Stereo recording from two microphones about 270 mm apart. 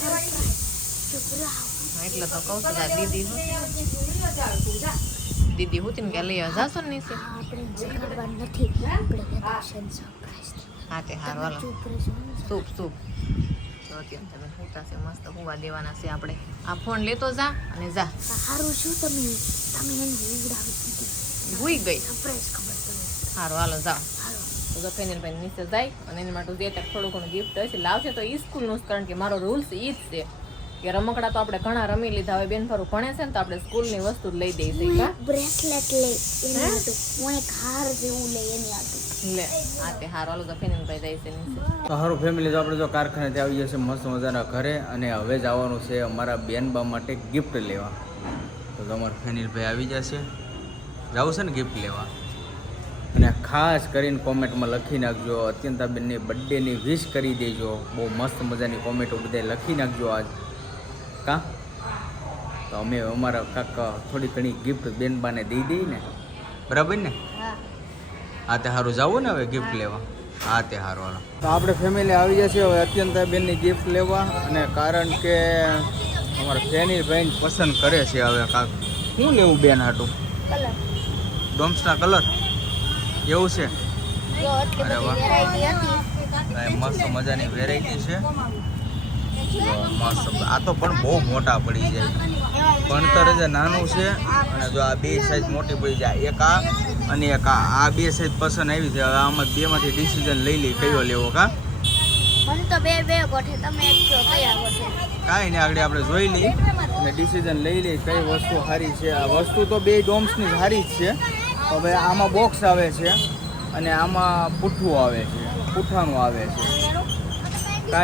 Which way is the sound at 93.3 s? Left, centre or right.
Centre.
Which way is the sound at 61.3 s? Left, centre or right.
Centre.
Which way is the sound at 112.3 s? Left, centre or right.
Centre.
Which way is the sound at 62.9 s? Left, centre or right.
Centre.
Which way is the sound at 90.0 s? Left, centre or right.
Centre.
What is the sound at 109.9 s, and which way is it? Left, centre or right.
Speech, centre.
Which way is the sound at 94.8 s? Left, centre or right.
Centre.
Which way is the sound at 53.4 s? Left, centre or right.
Centre.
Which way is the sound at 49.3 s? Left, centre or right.
Centre.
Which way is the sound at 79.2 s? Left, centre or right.
Centre.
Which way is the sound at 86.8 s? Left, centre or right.
Centre.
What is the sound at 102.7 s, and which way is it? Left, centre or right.
Speech, centre.